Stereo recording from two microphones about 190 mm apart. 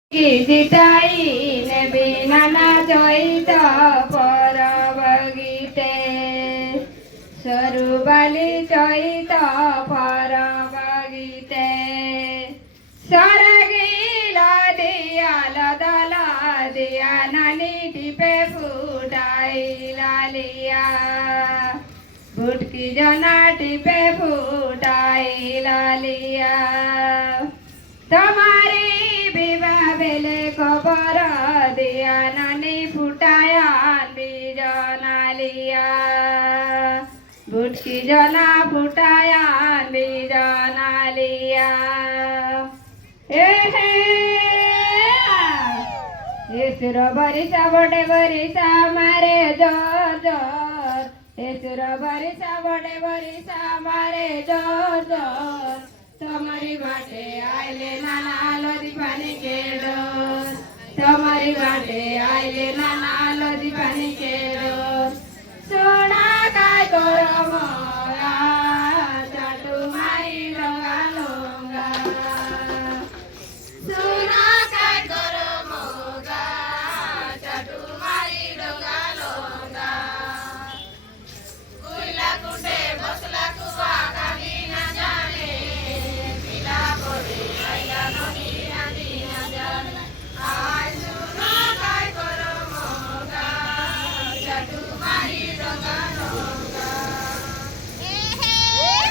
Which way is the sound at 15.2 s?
35° left (ahead or behind).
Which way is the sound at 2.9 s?
35° left (ahead or behind).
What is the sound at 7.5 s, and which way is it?
Female singing, 35° left (ahead or behind).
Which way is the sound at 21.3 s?
35° left (ahead or behind).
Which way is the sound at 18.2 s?
35° left (ahead or behind).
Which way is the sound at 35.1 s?
35° left (ahead or behind).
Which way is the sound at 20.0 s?
35° left (ahead or behind).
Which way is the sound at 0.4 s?
35° left (ahead or behind).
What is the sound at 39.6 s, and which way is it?
Child singing, 35° left (ahead or behind).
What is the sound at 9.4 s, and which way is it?
Child singing, 35° left (ahead or behind).